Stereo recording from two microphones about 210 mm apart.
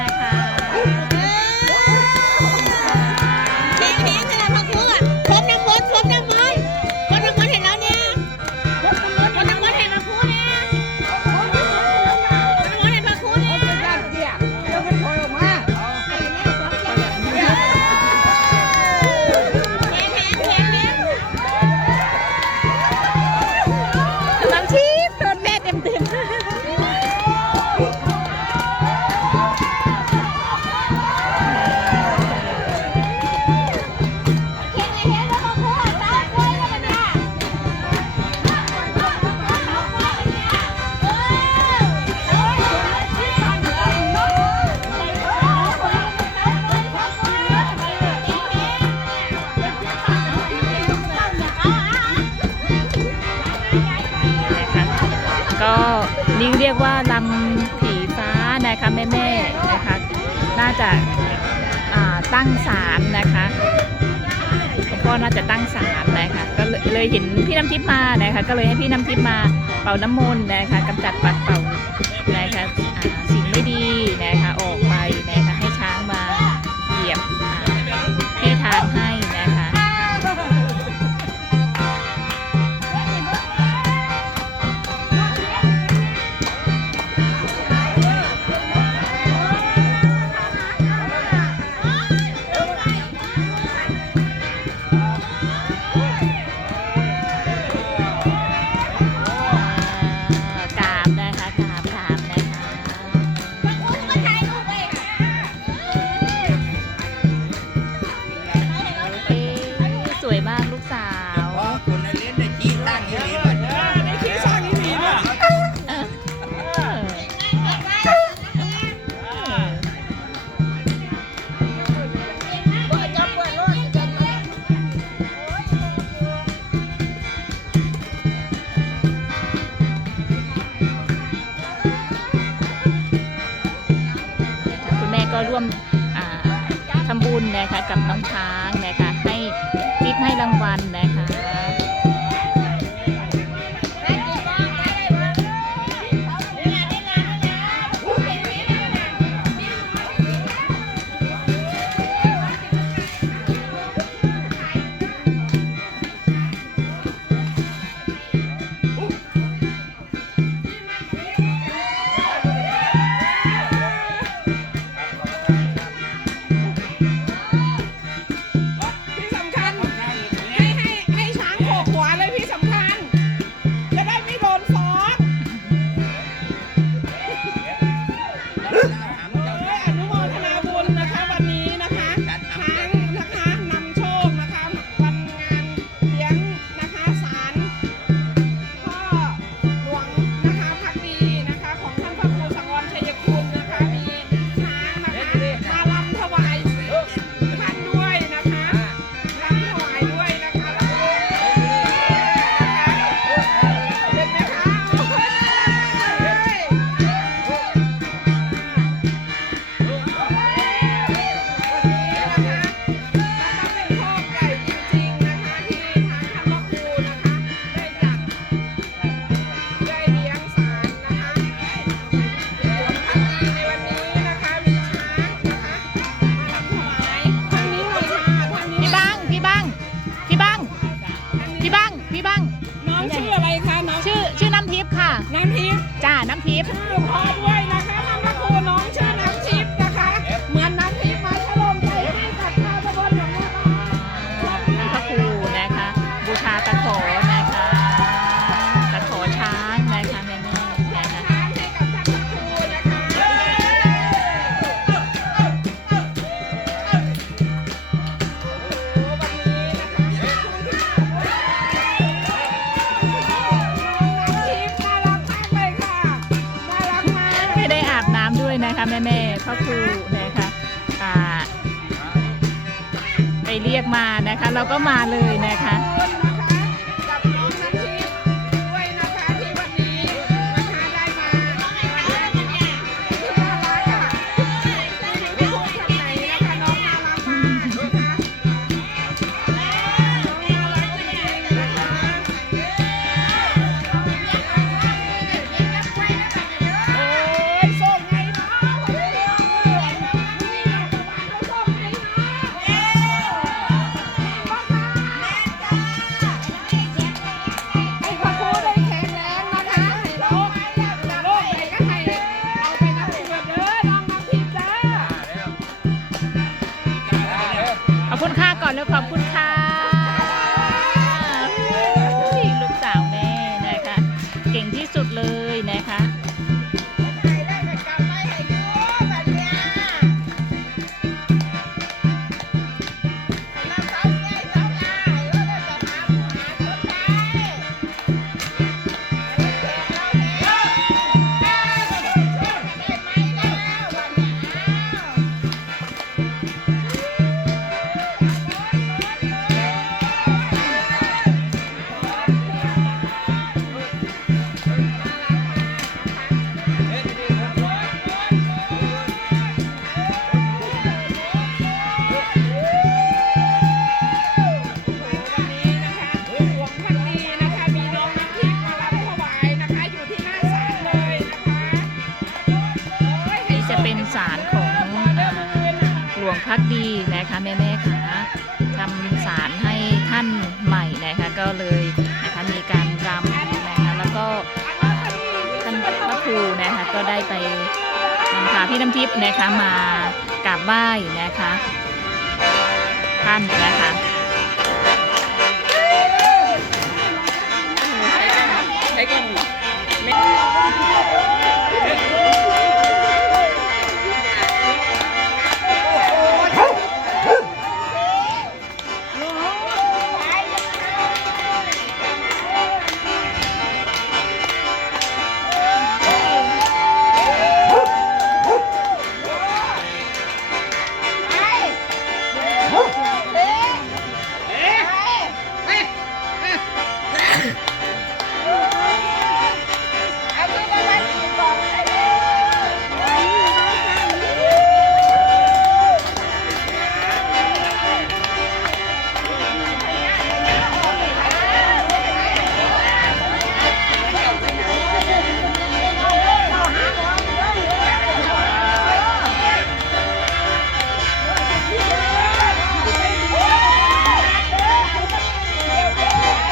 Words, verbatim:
นะคะแข่งแข่งขนาดพังคุกอ่ะพบน้ำมดพบน้ำมดพบน้ำมดเห็นแล้วเนี่ยพบน้ำมดเห็นพังคุกเนี่ยพบน้ำมดเห็นพังคุกเนี่ยแล้วมันถอยออกมาก็นี่เรียกว่าลำผีฟ้านะคะแม่แม่นะคะน่าจะตั้งศาลนะคะก็น่าจะตั้งศาลนะคะก็เลยเห็นพี่น้ำทิพย์มานะคะก็เลยให้พี่น้ำทิพย์มาเป่าน้ำมนต์นะคะกำจัดปัดเป่านะคะสิ่งไม่ดีนะคะออกไปนะคะให้ช้างมาเหยียบที่ทางให้นะคะสวยมากลูกสาวคนในเล่นในขี้ตั้งอย่างนี้ป่ะในขี้สร้างอย่างนี้ป่ะคุณแม่ก็ร่วมทำบุญนะคะกับน้องช้างนะคะให้ทิปให้รางวัลนะคะ พี่บังพี่บังพี่บังน้องชื่ออะไรคะน้องชื่อชื่อน้ำทิพย์ค่ะน้ำทิพย์จ้าน้ำทิพย์ชื่อพ่อด้วยนะคะนามสกุลน้องชื่อน้ำทิพย์นะคะเหมือนน้ำทิพย์มาฉลองใจให้กับชาวตำบลหนองบัวน้ำพระครูนะคะบูชาตะขอนะคะตะขอช้างนะคะแม่แม่นะคะนะคะแม่แม่พระครูนะคะไปเรียกมานะคะเราก็มาเลยนะคะกับน้องน้ำทิพย์ด้วยนะคะที่วันนี้นะคะได้มาที่น่ารักอ่ะไม่พูดคำไหนนะคะน้องน่ารักมากนะคะน้องน่ารักจริงๆนะคะขอบคุณค่ะก่อนเลยขอบคุณค่ะลูกสาวแม่นะคะเก่งที่สุดเลยนะคะเป็นศาลของหลวงพักดีนะคะแม่แม่ค่ะทำศาลให้ท่านใหม่นะคะก็เลยนะคะมีการรำนะคะแล้วก็ท่านพระครูนะคะก็ได้ไปนำพาพี่น้ำทิพย์นะคะมากราบไหว้นะคะท่านนะคะใช้กัน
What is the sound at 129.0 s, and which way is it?
Music, 55° right (ahead or behind).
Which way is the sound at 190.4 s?
40° right (ahead or behind).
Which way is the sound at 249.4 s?
Centre (ahead or behind).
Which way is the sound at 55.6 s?
5° left (ahead or behind).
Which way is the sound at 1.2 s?
55° left (ahead or behind).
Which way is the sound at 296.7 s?
55° right (ahead or behind).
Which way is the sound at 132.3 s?
55° right (ahead or behind).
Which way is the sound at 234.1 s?
5° right (ahead or behind).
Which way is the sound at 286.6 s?
50° right (ahead or behind).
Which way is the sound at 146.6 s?
40° right (ahead or behind).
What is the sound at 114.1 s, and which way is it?
Music, 35° right (ahead or behind).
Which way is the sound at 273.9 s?
Centre (ahead or behind).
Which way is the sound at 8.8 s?
55° right (ahead or behind).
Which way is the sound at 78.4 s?
Centre (ahead or behind).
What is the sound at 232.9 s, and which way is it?
Music, 30° right (ahead or behind).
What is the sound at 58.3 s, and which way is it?
Music, 5° left (ahead or behind).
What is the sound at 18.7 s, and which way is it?
Crowd, 60° left (ahead or behind).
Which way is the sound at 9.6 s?
60° left (ahead or behind).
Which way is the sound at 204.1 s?
50° right (ahead or behind).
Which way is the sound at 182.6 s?
35° right (ahead or behind).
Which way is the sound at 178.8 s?
65° right (ahead or behind).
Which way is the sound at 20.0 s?
60° left (ahead or behind).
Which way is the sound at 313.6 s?
30° right (ahead or behind).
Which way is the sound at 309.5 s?
25° right (ahead or behind).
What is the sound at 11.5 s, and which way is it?
Music, 60° right (ahead or behind).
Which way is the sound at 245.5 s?
Centre (ahead or behind).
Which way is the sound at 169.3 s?
40° right (ahead or behind).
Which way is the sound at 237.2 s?
30° right (ahead or behind).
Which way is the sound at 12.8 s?
55° left (ahead or behind).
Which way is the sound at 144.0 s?
50° right (ahead or behind).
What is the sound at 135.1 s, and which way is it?
Music, 5° right (ahead or behind).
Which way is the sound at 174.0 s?
35° right (ahead or behind).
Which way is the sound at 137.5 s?
5° right (ahead or behind).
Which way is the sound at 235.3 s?
30° right (ahead or behind).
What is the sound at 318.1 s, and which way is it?
Music, 5° right (ahead or behind).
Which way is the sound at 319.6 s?
5° right (ahead or behind).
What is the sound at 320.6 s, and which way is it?
Music, 45° right (ahead or behind).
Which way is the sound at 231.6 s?
Centre (ahead or behind).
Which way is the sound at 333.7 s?
55° right (ahead or behind).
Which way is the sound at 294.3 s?
55° right (ahead or behind).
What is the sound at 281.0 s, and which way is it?
Music, 45° right (ahead or behind).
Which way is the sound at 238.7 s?
30° right (ahead or behind).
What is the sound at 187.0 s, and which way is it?
Music, 40° right (ahead or behind).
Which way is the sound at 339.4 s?
55° right (ahead or behind).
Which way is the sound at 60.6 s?
10° left (ahead or behind).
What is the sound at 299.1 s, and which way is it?
Music, 50° right (ahead or behind).